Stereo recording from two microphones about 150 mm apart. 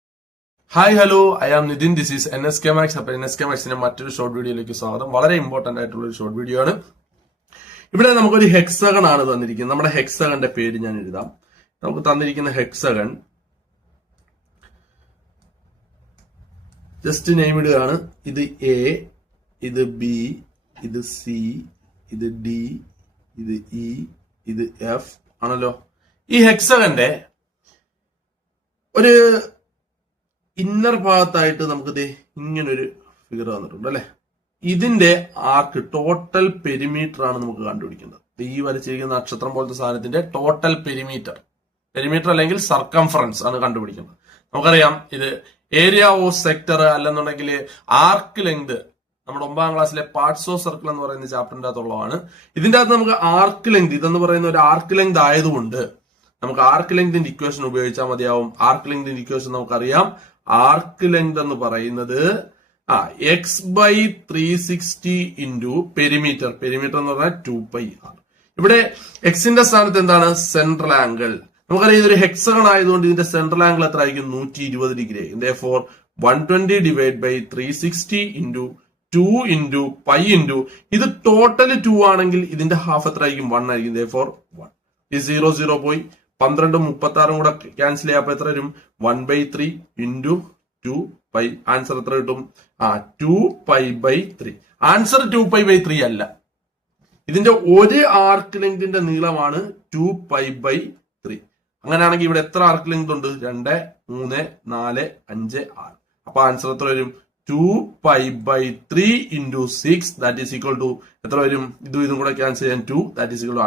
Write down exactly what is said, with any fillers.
Hi hello, I am Nitin. This is N S K max. അപ്പൊ N S K മാക്സിന്റെ മറ്റൊരു short വീഡിയോയിലേക്ക് സ്വാഗതം. വളരെ ഇമ്പോർട്ടന്റ് ആയിട്ടുള്ള ഒരു ഷോർട്ട് വീഡിയോ ആണ്. ഇവിടെ നമുക്കൊരു ഹെക്സഗൺ ആണ് തന്നിരിക്കുന്നത്. നമ്മുടെ ഹെക്സഗന്റെ പേര് ഞാൻ എഴുതാം. നമുക്ക് തന്നിരിക്കുന്ന ഹെക്സഗൺ ജസ്റ്റ് നെയിം ഇടുകയാണ്. ഇത് എ, ഇത് ബി, ഇത് സി, ഇത് ഡി, ഇത് ഇ, ഇത് എഫ് ആണല്ലോ. ഈ ഹെക്സഗന്റെ ഒരു ഇന്നർ ഭാഗത്തായിട്ട് നമുക്ക് ഇങ്ങനൊരു ഫിഗർ തന്നിട്ടുണ്ട് അല്ലെ. ഇതിന്റെ ആർക്ക് ടോട്ടൽ പെരിമീറ്റർ ആണ് നമുക്ക് കണ്ടുപിടിക്കേണ്ടത്. ഈ വരച്ചിരിക്കുന്ന നക്ഷത്രം പോലത്തെ സാധനത്തിന്റെ ടോട്ടൽ പെരിമീറ്റർ പെരിമീറ്റർ അല്ലെങ്കിൽ സർക്കംഫറൻസ് ആണ് കണ്ടുപിടിക്കേണ്ടത്. നമുക്കറിയാം ഇത് ഏരിയ ഓഫ് സെക്ടർ അല്ലെന്നുണ്ടെങ്കിൽ ആർക്ക് ലെങ്ത്. നമ്മുടെ ഒമ്പതാം ക്ലാസ്സിലെ പാർട്സ് ഓഫ് സർക്കിൾ എന്ന് പറയുന്ന ചാപ്റ്ററിന്റെ അകത്തുള്ളതാണ്. ഇതിന്റെ അകത്ത് നമുക്ക് ആർക്ക് ലെങ്ത് ഇതെന്ന് പറയുന്ന ഒരു ആർക്ക് ലെങ്ത് ആയതുകൊണ്ട് നമുക്ക് ആർക്ക് ലെങ്തിന്റെ ഇക്വേഷൻ ഉപയോഗിച്ചാൽ മതിയാവും. ആർക്ക് ലെങ്തിന്റെ ഇക്വേഷൻ നമുക്കറിയാം. ആർക്ക് ലെങ്ത് എന്ന് പറയുന്നത് ആ X by three sixty into perimeter. Perimeter എന്ന് പറഞ്ഞാൽ ടു പൈ ആർ. ഇവിടെ എക്സിന്റെ സ്ഥാനത്ത് എന്താണ്? Central angle. നമുക്കറിയാം ഇതൊരു ഹെക്സഗൺ ആയതുകൊണ്ട് ഇതിന്റെ സെൻട്രൽ ആംഗിൾ എത്ര ആയിരിക്കും? നൂറ്റി ഇരുപത് degree. Four one twenty divide by three sixty into two into pi into ഇത് ടോട്ടൽ ടു ആണെങ്കിൽ ഇതിന്റെ ഹാഫ് എത്ര ആയിരിക്കും? വൺ ആയിരിക്കും. ഫോർ വൺ ഈ സീറോ സീറോ പോയി പന്ത്രണ്ടും മുപ്പത്തി ആറും കൂടെ ക്യാൻസൽ ചെയ്യാൻ എത്ര വരും? One by three into two pi. Answer എത്ര കിട്ടും? ആ to pi by three. Answer to pi by three അല്ല. ഇതിന്റെ ഒരു ആർക്ക് ലെങ്തിന്റെ നീളമാണ് ടു പൈ ബൈ ത്രീ. അങ്ങനെയാണെങ്കിൽ ഇവിടെ എത്ര ആർക്ക് ലെങ്ത് ഉണ്ട്? രണ്ട്, മൂന്ന്, നാല്, അഞ്ച്, ആറ്. അപ്പൊ ആൻസർ എത്ര വരും? To pi by three into six that is equal to എത്ര വരും? ഇതും ഇതും കൂടെ ക്യാൻസൽ ചെയ്യാൻ to that is equal to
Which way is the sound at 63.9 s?
10° right (ahead or behind).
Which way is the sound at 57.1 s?
15° right (ahead or behind).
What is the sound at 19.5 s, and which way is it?
Speech, 15° right (ahead or behind).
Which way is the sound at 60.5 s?
55° right (ahead or behind).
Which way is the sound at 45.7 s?
Centre (ahead or behind).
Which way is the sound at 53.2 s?
15° right (ahead or behind).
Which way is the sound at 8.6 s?
15° right (ahead or behind).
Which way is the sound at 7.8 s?
15° right (ahead or behind).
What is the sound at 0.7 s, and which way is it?
A man's voice, 5° left (ahead or behind).